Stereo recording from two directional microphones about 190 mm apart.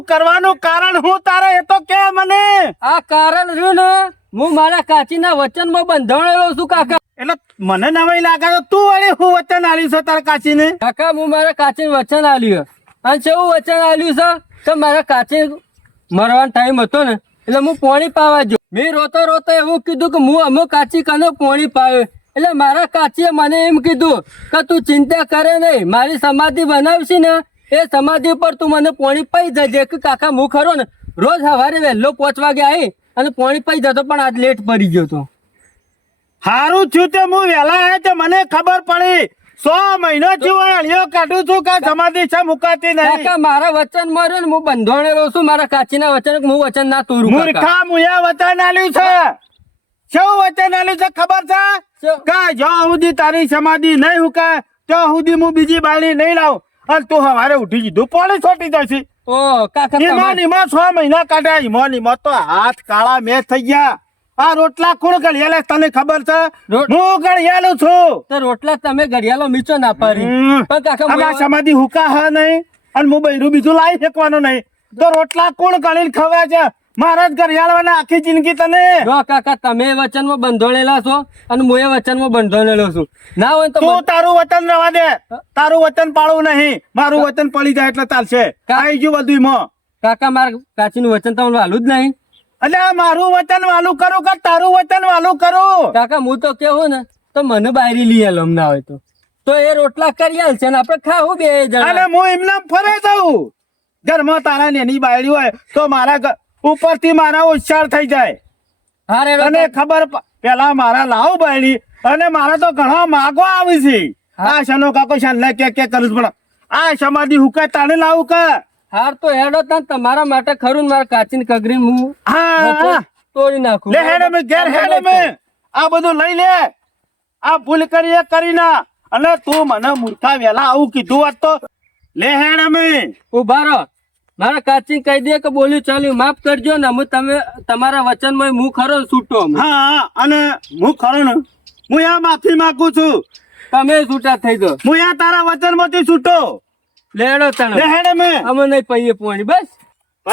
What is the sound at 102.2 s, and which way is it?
A man's voice, 15° left (ahead or behind).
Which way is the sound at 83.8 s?
Centre (ahead or behind).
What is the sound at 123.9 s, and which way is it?
A man's voice, 5° left (ahead or behind).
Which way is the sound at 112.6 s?
15° left (ahead or behind).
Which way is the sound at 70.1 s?
5° right (ahead or behind).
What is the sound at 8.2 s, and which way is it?
Speech, 10° left (ahead or behind).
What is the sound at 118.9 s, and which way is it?
A man's voice, 20° left (ahead or behind).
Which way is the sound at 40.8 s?
10° left (ahead or behind).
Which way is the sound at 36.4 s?
10° left (ahead or behind).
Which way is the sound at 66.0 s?
Centre (ahead or behind).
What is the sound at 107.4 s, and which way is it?
Speech, 10° left (ahead or behind).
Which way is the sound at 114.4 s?
15° left (ahead or behind).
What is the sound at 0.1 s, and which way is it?
Speech, centre (ahead or behind).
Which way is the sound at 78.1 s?
15° left (ahead or behind).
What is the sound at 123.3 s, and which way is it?
Speech, 25° left (ahead or behind).